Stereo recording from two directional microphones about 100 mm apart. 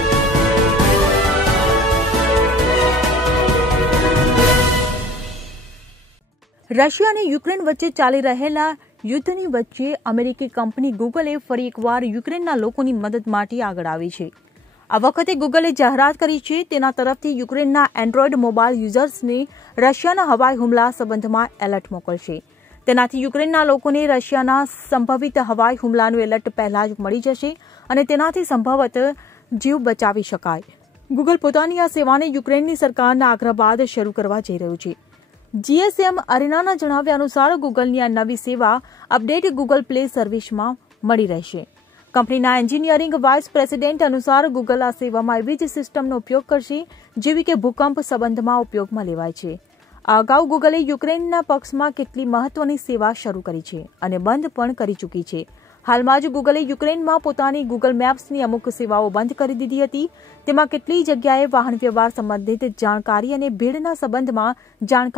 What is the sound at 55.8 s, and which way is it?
A woman's voice, 30° left (ahead or behind).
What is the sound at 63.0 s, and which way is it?
A woman's voice, 45° left (ahead or behind).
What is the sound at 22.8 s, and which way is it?
Speech, 15° left (ahead or behind).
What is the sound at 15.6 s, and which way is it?
Speech, 25° left (ahead or behind).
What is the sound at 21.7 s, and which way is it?
Speech, 35° left (ahead or behind).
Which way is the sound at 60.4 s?
30° left (ahead or behind).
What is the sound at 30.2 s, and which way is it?
A woman's voice, 50° left (ahead or behind).